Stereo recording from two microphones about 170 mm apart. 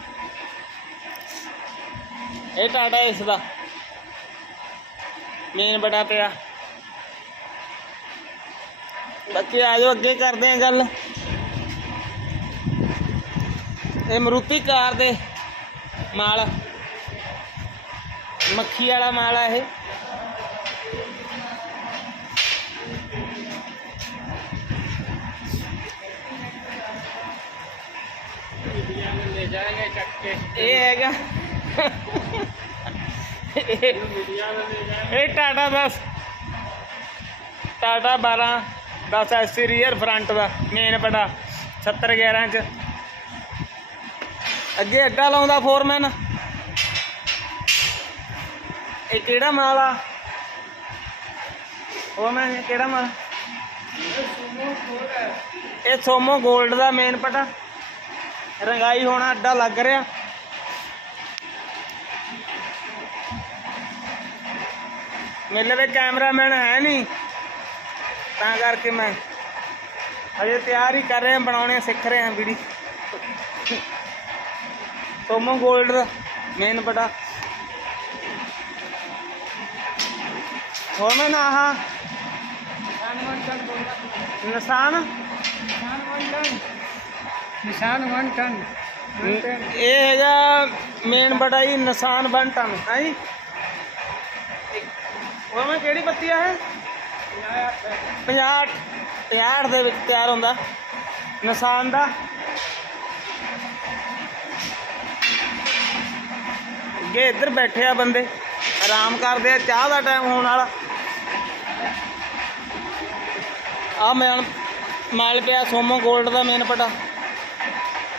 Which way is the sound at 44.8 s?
15° left (ahead or behind).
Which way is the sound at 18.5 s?
20° left (ahead or behind).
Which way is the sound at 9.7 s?
20° left (ahead or behind).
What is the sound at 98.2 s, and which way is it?
A man's voice, 20° left (ahead or behind).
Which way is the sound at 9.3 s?
35° left (ahead or behind).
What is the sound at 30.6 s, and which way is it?
A man's voice, 15° left (ahead or behind).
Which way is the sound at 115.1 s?
35° left (ahead or behind).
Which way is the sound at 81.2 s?
25° left (ahead or behind).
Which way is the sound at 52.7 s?
5° left (ahead or behind).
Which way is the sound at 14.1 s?
25° left (ahead or behind).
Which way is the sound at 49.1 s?
15° left (ahead or behind).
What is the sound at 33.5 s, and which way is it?
Speech, 10° left (ahead or behind).